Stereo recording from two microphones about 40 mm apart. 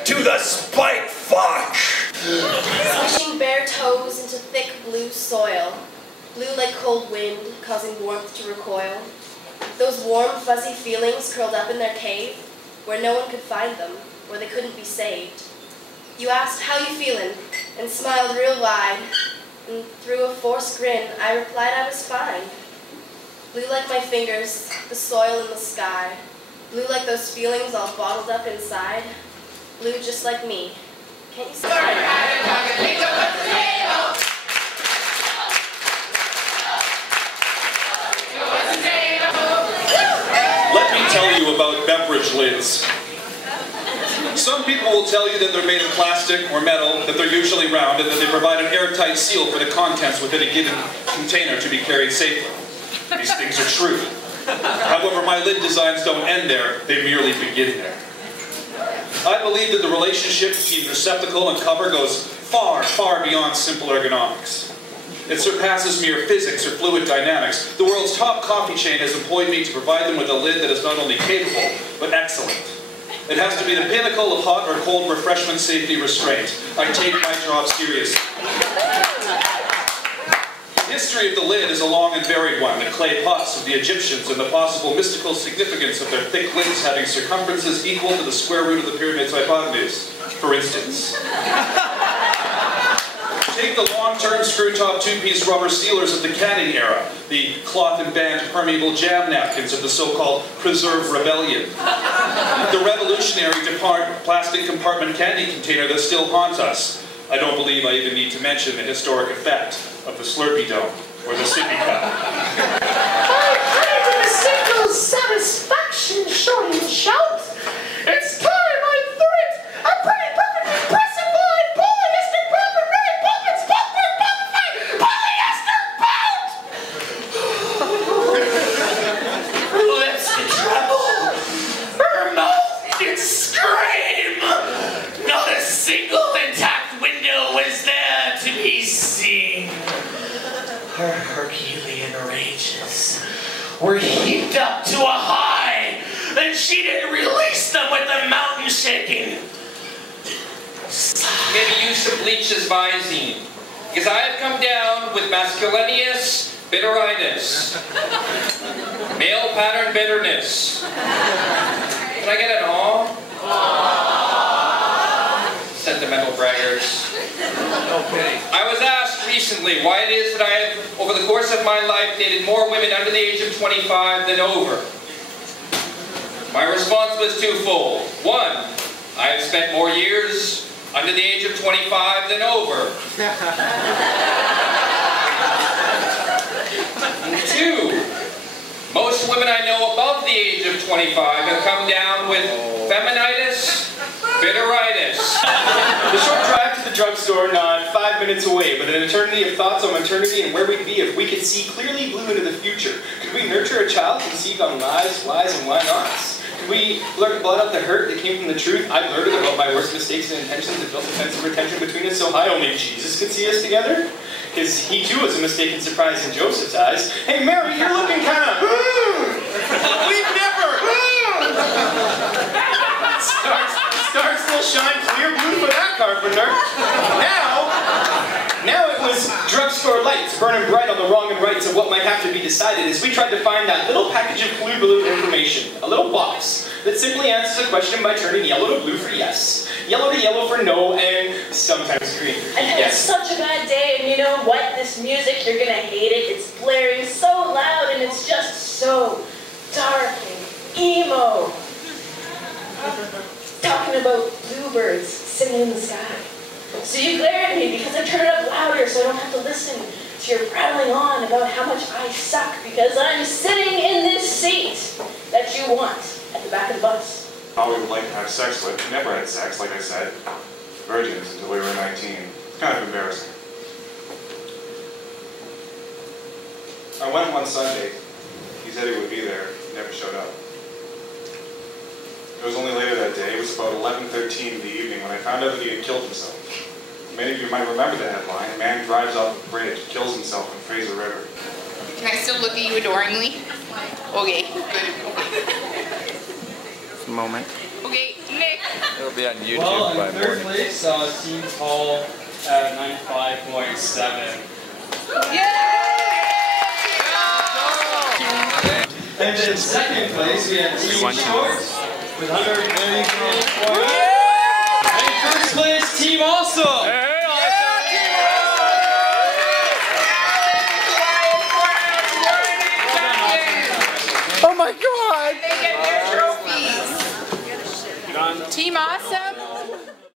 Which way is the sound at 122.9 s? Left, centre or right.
Centre.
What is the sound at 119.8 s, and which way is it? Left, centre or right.
Snicker, centre.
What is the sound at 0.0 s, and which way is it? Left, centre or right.
Music, centre.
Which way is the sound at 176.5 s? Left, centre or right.
Centre.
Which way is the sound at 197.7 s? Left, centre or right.
Centre.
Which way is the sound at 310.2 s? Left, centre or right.
Centre.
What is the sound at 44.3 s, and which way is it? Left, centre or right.
A man's voice, centre.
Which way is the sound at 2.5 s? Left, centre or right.
Centre.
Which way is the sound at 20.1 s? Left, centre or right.
Centre.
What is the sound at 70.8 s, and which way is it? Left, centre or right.
Speech, centre.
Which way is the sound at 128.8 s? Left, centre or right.
Centre.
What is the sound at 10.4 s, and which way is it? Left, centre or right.
A woman's voice, centre.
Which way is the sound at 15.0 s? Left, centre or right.
Centre.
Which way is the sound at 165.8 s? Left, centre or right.
Centre.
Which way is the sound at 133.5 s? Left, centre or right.
Centre.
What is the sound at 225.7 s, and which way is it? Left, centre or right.
A man's voice, centre.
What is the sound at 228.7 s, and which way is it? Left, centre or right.
A man's voice, centre.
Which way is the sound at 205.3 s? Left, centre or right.
Centre.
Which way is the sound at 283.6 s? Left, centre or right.
Centre.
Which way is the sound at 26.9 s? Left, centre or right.
Centre.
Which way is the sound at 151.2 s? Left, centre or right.
Centre.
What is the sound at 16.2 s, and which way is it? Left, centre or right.
A woman's voice, centre.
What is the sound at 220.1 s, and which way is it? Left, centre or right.
Chatter, centre.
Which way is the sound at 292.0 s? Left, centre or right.
Centre.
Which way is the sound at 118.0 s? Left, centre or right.
Centre.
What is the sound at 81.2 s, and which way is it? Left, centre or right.
A man's voice, centre.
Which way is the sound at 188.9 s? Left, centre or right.
Centre.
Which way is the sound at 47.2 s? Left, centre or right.
Centre.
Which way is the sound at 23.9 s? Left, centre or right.
Centre.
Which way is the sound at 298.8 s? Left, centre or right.
Centre.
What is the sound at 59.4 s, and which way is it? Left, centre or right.
A man's voice, centre.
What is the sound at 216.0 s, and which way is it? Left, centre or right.
A man's voice, centre.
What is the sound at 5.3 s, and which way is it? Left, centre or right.
A woman's voice, centre.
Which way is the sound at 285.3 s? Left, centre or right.
Centre.